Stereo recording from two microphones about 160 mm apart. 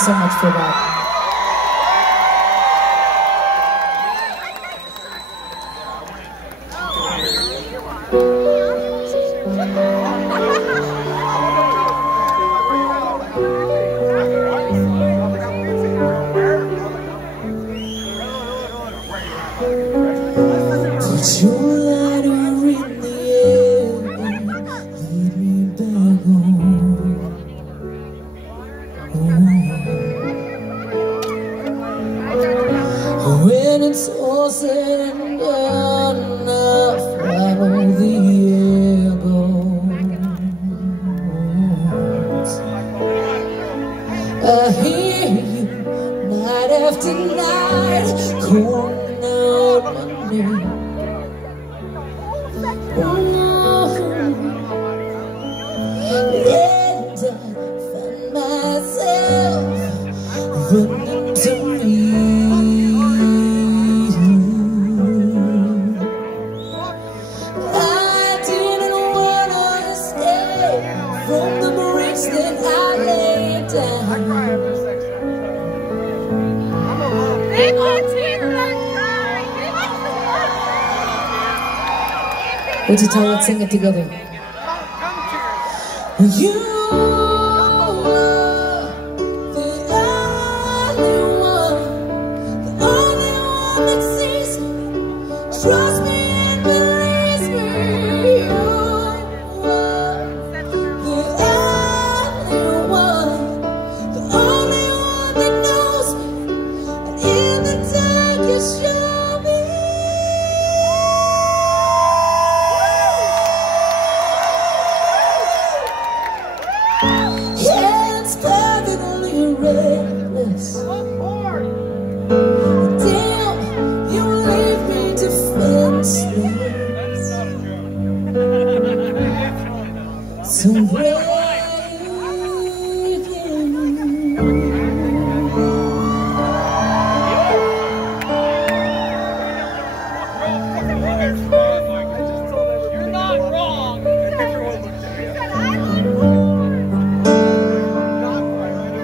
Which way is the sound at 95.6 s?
20° right (ahead or behind).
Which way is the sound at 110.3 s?
20° right (ahead or behind).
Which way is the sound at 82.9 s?
Centre (ahead or behind).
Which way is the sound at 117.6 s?
20° right (ahead or behind).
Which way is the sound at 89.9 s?
20° right (ahead or behind).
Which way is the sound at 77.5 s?
15° left (ahead or behind).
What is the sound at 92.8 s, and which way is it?
Music, 20° right (ahead or behind).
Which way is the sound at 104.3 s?
20° right (ahead or behind).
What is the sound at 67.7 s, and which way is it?
Music, 25° right (ahead or behind).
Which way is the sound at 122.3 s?
20° right (ahead or behind).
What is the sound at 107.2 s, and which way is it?
Music, 20° right (ahead or behind).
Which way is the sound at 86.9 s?
25° right (ahead or behind).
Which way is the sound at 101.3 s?
25° right (ahead or behind).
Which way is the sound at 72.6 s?
20° right (ahead or behind).